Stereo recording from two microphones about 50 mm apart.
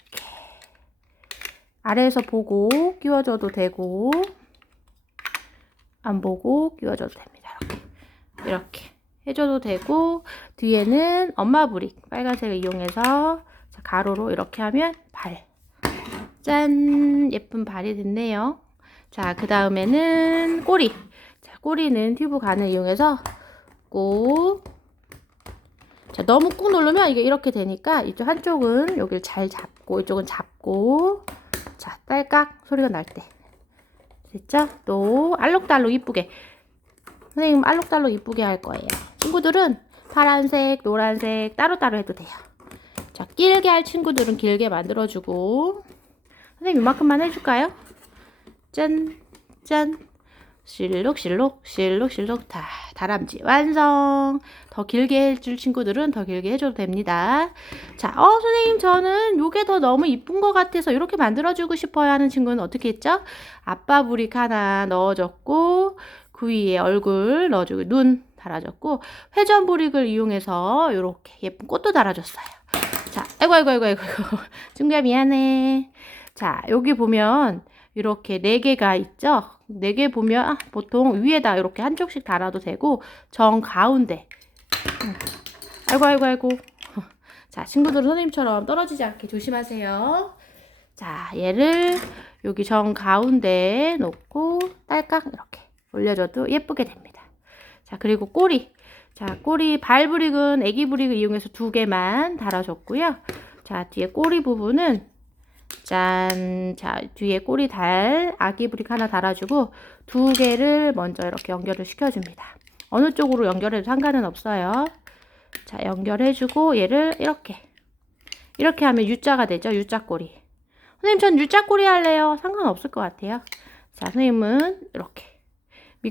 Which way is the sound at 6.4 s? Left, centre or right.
Left.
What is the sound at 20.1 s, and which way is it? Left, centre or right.
Speech, left.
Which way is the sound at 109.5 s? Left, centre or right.
Left.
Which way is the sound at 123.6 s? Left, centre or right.
Left.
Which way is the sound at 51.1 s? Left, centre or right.
Centre.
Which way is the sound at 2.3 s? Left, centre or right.
Left.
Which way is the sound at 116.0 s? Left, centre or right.
Left.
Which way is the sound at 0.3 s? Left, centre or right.
Left.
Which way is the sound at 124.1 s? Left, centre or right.
Left.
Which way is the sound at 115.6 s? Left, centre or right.
Centre.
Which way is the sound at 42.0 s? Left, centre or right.
Left.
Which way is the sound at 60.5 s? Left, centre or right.
Centre.